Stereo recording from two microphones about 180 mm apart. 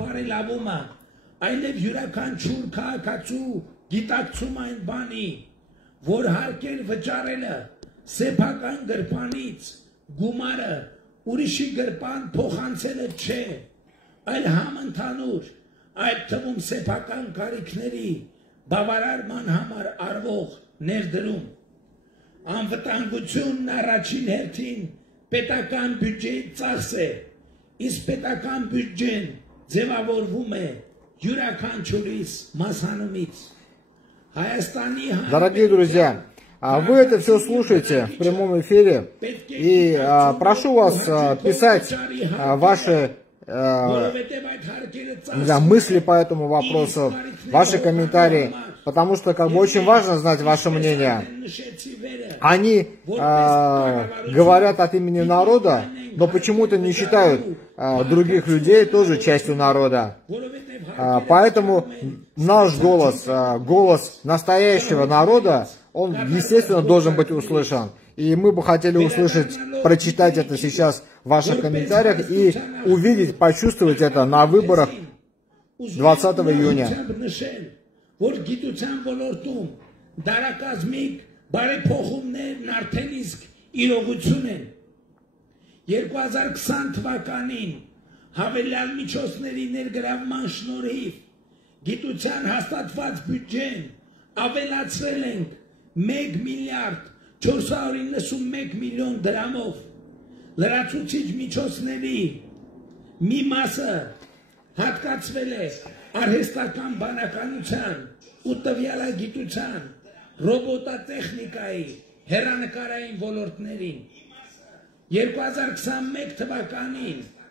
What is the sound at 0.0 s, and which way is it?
A man's voice, 45° right (ahead or behind).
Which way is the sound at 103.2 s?
45° right (ahead or behind).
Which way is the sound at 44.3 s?
45° right (ahead or behind).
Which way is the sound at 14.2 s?
45° right (ahead or behind).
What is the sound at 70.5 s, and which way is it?
A man's voice, 15° left (ahead or behind).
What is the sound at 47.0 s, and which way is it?
A man's voice, 15° left (ahead or behind).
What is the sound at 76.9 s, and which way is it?
A man's voice, 50° right (ahead or behind).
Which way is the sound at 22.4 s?
40° right (ahead or behind).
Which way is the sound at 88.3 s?
45° right (ahead or behind).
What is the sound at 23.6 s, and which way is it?
A man's voice, 45° right (ahead or behind).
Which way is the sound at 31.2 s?
45° right (ahead or behind).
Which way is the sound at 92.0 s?
45° right (ahead or behind).